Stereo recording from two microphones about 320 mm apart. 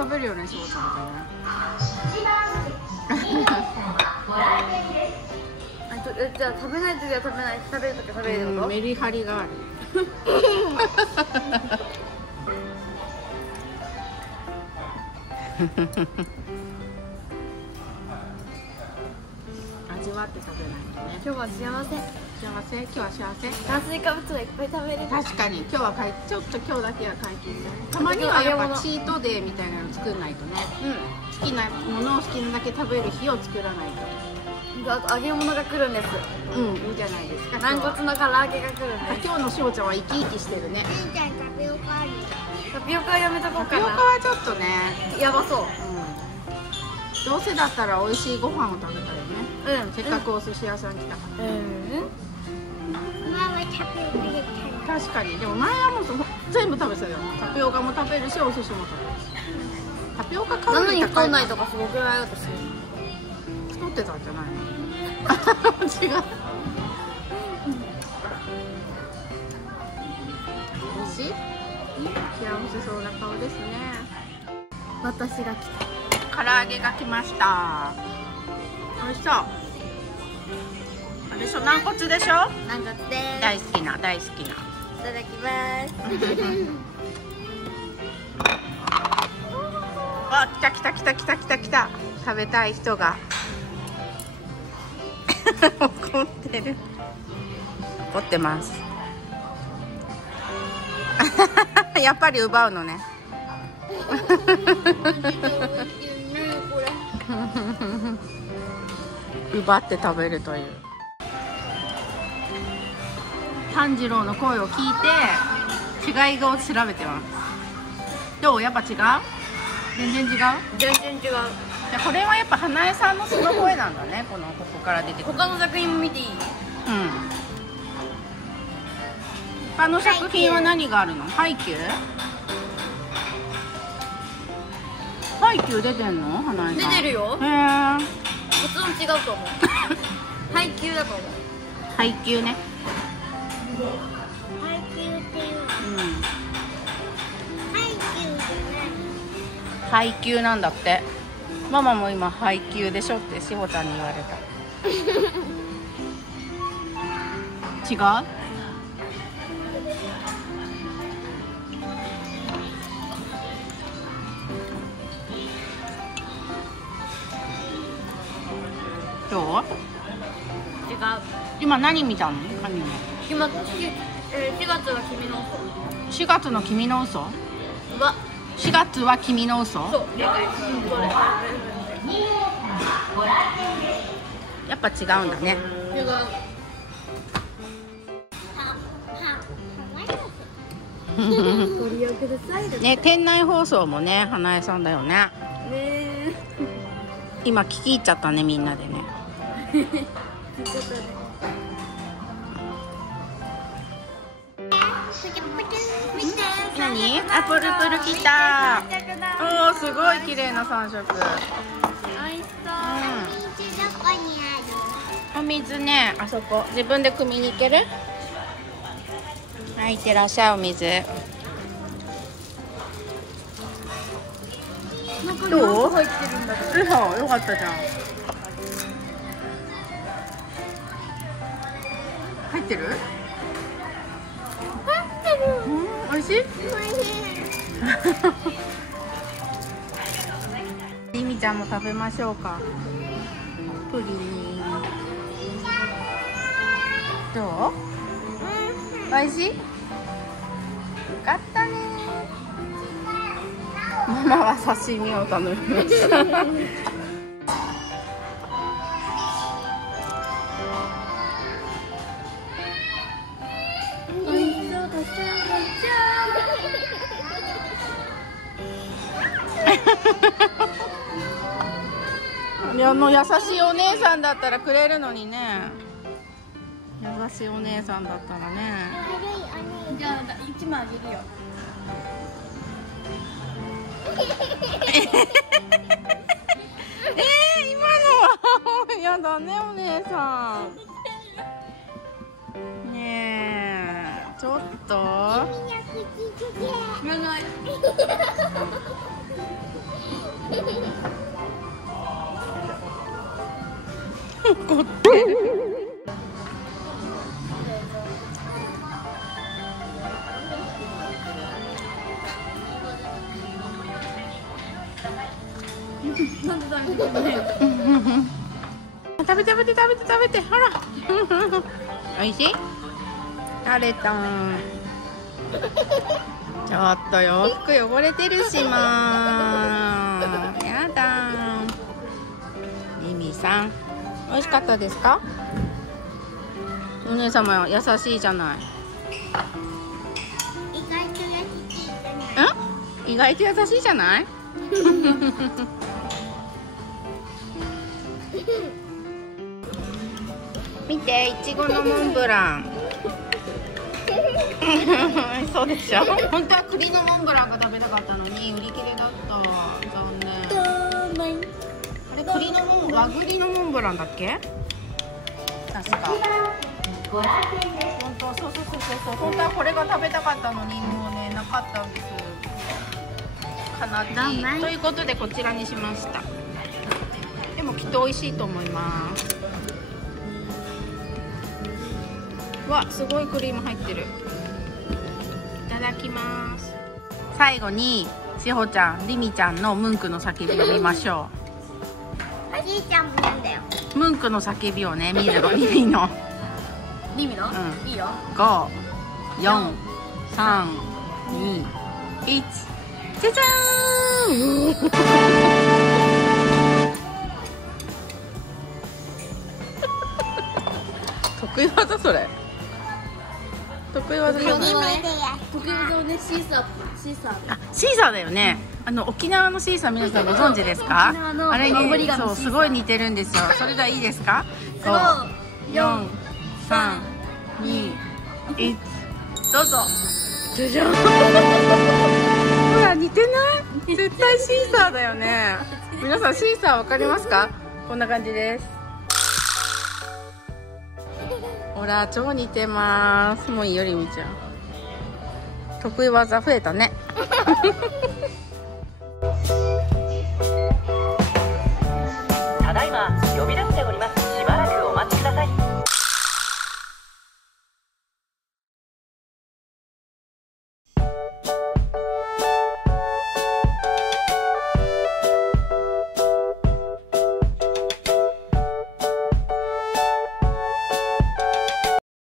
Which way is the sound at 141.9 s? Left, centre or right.
Centre.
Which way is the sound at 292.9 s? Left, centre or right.
Left.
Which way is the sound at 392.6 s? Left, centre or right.
Left.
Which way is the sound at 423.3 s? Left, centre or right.
Left.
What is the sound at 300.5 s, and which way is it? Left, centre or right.
Snicker, centre.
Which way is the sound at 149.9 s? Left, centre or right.
Centre.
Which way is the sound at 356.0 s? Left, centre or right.
Left.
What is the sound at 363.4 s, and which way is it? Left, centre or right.
Speech, centre.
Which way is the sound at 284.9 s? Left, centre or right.
Left.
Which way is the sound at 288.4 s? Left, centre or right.
Left.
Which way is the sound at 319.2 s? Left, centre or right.
Left.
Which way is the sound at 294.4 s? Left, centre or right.
Left.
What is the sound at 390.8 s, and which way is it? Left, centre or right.
A woman's voice, centre.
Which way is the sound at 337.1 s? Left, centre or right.
Centre.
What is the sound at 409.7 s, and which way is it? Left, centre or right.
Music, centre.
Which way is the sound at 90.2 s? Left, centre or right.
Centre.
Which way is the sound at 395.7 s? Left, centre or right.
Centre.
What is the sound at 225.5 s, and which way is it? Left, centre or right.
A woman's voice, centre.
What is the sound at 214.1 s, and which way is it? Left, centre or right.
Children playing, left.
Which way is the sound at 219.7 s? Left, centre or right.
Right.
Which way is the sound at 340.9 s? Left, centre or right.
Left.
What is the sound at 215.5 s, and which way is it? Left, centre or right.
A woman's voice, centre.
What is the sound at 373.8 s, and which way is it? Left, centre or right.
Speech, centre.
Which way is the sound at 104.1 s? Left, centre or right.
Centre.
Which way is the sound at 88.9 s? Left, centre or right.
Centre.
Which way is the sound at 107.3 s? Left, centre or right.
Centre.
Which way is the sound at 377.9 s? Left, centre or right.
Centre.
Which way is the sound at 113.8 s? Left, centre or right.
Centre.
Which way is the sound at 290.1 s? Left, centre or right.
Centre.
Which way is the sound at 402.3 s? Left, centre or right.
Centre.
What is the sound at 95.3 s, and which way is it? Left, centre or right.
Speech, centre.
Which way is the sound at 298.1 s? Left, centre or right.
Centre.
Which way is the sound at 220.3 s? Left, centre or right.
Centre.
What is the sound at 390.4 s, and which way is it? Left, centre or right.
Speech, left.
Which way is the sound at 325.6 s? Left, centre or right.
Centre.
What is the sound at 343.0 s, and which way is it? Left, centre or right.
Speech, left.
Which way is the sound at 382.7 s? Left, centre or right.
Centre.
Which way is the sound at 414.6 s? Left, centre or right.
Right.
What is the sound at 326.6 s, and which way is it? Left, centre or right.
Speech, left.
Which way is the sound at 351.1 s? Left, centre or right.
Centre.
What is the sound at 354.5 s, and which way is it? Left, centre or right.
Music, centre.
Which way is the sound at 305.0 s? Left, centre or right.
Centre.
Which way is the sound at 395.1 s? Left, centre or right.
Left.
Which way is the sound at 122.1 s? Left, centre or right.
Centre.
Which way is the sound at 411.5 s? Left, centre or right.
Centre.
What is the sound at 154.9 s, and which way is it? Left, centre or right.
A woman's voice, centre.